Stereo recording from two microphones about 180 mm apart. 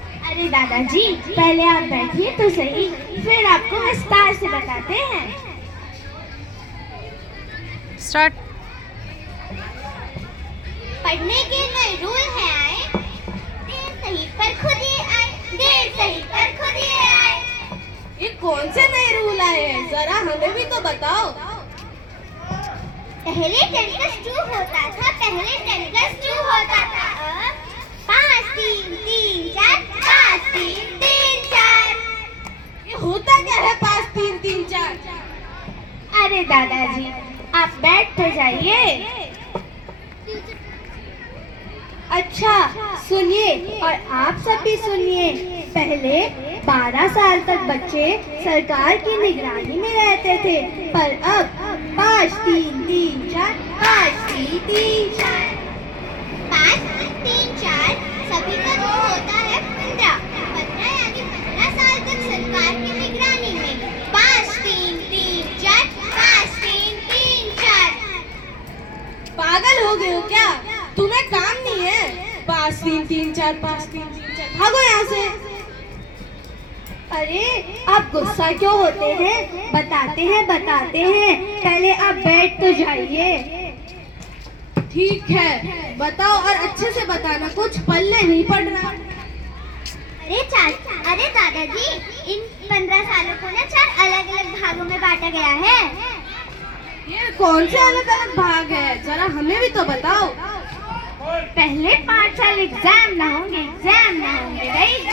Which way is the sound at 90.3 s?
30° left (ahead or behind).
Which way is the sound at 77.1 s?
10° left (ahead or behind).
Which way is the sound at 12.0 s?
15° left (ahead or behind).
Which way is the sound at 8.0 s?
Centre (ahead or behind).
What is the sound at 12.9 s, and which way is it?
Cat, 15° left (ahead or behind).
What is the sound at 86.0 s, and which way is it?
A child's voice, 20° left (ahead or behind).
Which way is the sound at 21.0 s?
15° left (ahead or behind).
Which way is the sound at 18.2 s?
10° left (ahead or behind).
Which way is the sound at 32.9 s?
15° left (ahead or behind).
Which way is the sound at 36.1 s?
15° left (ahead or behind).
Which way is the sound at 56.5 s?
15° left (ahead or behind).